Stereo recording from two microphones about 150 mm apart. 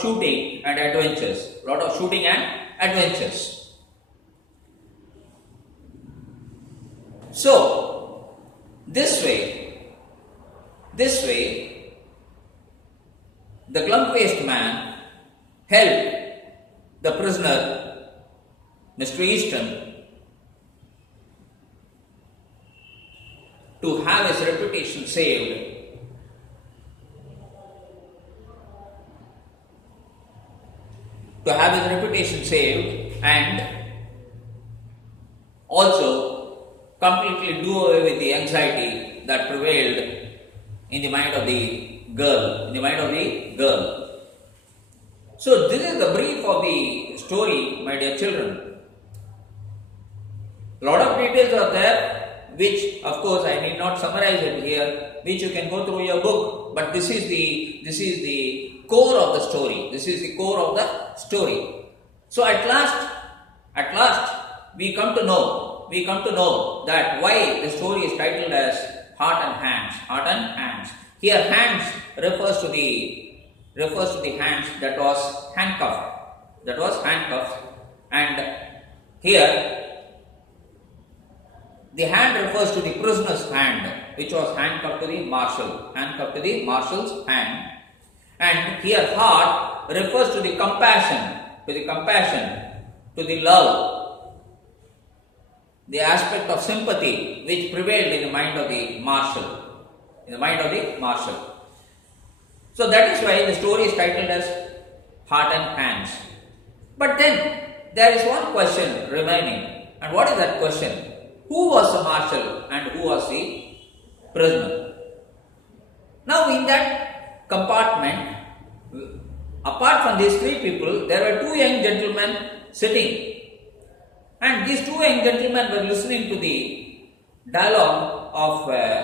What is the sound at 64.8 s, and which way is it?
A man's voice, 15° right (ahead or behind).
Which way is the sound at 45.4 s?
15° right (ahead or behind).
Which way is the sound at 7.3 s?
20° right (ahead or behind).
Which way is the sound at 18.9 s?
20° right (ahead or behind).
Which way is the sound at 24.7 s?
15° right (ahead or behind).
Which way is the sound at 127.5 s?
20° right (ahead or behind).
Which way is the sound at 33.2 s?
15° right (ahead or behind).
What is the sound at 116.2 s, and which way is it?
A man's voice, 20° right (ahead or behind).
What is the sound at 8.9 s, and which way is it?
A man's voice, 15° right (ahead or behind).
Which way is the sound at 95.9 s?
20° right (ahead or behind).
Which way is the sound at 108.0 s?
15° right (ahead or behind).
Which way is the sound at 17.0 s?
20° right (ahead or behind).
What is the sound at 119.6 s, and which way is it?
A man's voice, 15° right (ahead or behind).